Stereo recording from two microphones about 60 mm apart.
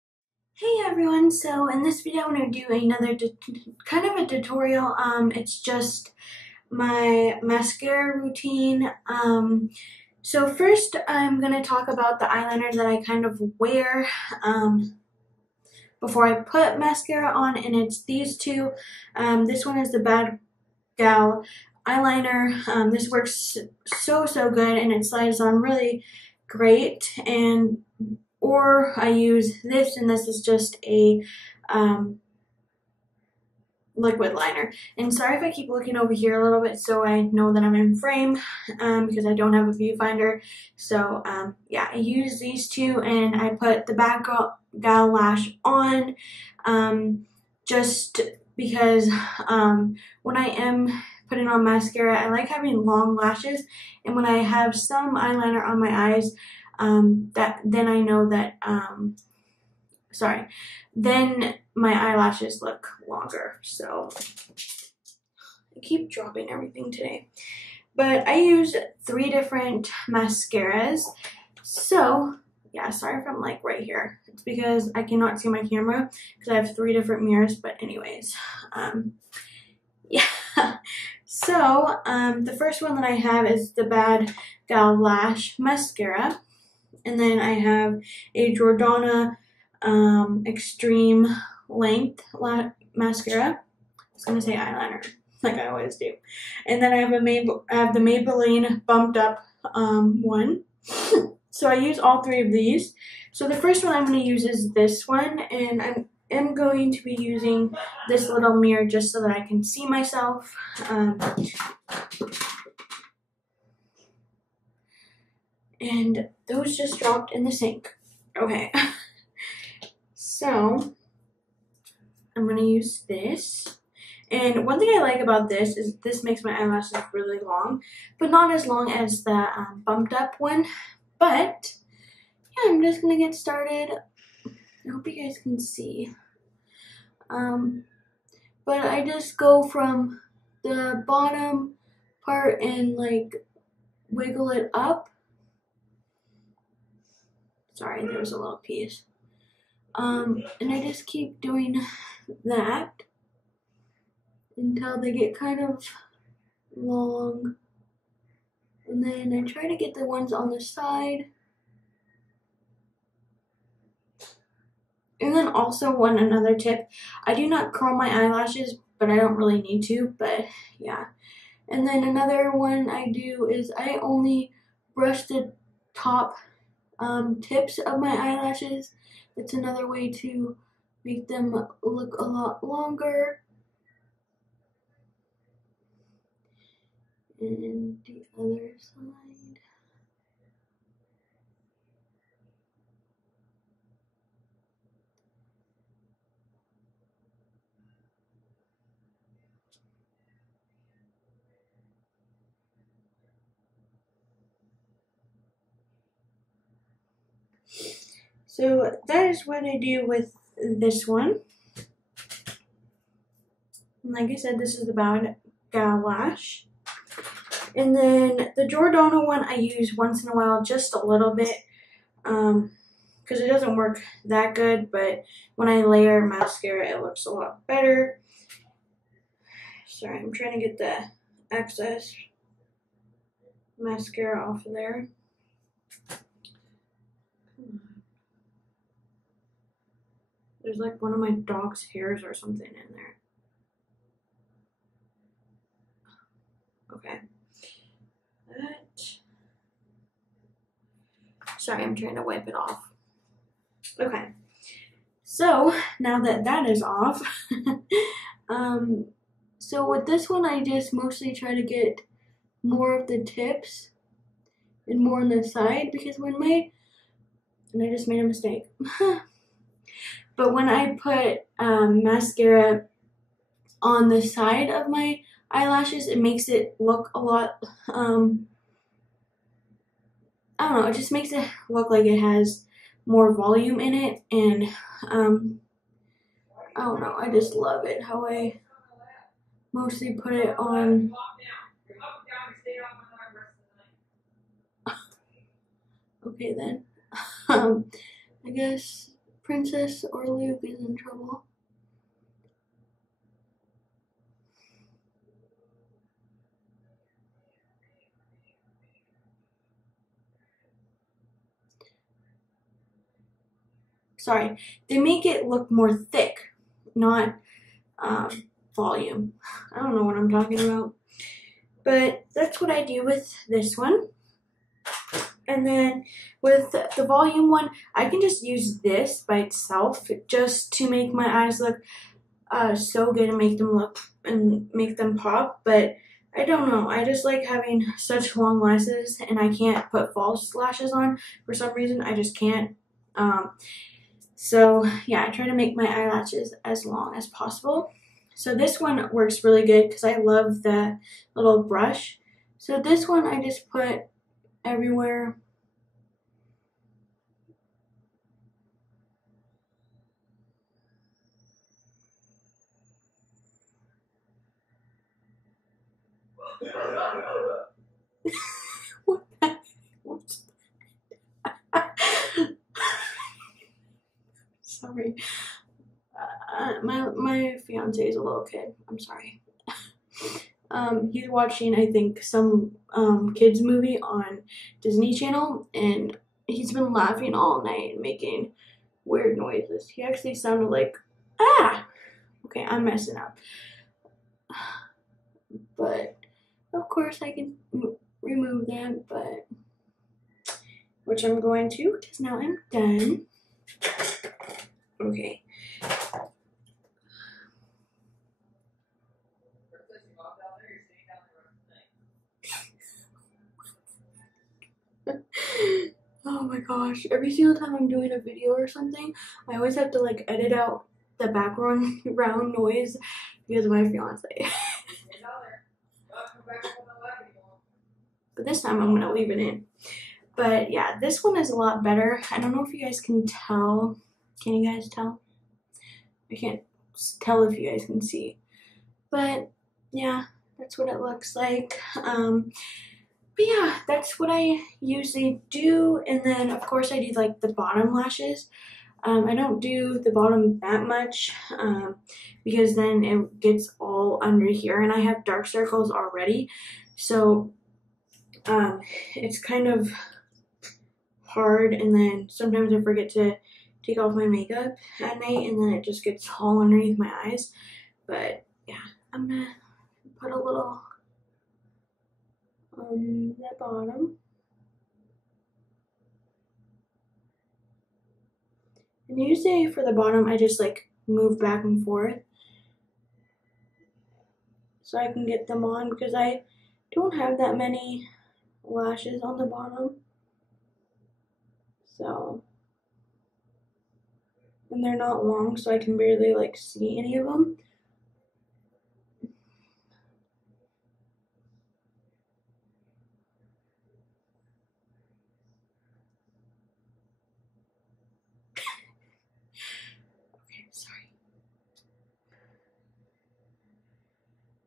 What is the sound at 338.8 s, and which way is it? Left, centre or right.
Speech, right.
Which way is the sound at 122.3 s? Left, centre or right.
Centre.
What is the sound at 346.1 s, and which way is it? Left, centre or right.
Speech, centre.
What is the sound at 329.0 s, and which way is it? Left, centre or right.
Speech, right.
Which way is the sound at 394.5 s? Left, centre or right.
Centre.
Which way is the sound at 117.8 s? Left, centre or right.
Centre.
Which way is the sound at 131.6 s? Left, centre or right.
Centre.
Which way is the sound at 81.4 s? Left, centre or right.
Centre.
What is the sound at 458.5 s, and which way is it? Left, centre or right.
Speech, right.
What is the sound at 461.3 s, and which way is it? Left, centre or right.
Speech, centre.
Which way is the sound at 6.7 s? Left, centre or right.
Centre.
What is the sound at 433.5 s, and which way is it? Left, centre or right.
Speech, centre.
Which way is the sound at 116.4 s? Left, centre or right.
Left.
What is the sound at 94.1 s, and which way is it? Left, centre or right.
Speech, centre.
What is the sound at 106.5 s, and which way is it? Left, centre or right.
A woman's voice, right.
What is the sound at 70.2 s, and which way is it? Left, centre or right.
Speech, centre.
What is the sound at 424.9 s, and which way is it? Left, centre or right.
Chicken, centre.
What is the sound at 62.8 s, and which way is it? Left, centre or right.
Speech, centre.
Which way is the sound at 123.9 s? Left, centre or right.
Centre.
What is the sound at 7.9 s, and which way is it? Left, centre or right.
Child singing, centre.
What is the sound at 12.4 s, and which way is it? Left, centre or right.
Speech, right.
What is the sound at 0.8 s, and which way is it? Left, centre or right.
Child singing, centre.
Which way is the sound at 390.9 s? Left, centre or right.
Centre.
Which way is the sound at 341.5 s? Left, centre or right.
Centre.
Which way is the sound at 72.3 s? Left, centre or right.
Centre.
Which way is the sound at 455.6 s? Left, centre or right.
Centre.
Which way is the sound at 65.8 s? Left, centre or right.
Centre.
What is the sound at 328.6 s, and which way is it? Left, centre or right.
Speech, centre.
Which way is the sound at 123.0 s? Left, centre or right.
Right.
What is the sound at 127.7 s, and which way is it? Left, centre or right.
A woman's voice, right.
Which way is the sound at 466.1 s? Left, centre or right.
Centre.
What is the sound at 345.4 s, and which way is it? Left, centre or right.
Speech, centre.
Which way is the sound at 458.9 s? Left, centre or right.
Centre.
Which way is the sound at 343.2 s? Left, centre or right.
Centre.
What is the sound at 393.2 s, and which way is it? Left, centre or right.
Speech, centre.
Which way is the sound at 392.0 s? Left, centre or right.
Centre.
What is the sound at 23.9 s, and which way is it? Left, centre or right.
Speech, centre.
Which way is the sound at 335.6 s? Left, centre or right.
Right.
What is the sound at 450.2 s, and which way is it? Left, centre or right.
Speech, centre.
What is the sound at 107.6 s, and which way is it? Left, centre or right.
Speech, centre.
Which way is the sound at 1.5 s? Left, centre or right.
Centre.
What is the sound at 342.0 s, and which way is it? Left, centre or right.
Speech, centre.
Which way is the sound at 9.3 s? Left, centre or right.
Centre.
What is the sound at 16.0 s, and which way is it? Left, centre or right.
A woman's voice, centre.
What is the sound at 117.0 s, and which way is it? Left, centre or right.
Speech, left.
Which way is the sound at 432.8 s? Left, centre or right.
Left.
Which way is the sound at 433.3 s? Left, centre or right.
Centre.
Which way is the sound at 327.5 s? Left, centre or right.
Centre.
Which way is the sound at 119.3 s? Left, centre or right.
Centre.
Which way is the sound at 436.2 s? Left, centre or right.
Centre.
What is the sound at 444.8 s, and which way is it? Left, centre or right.
Speech, centre.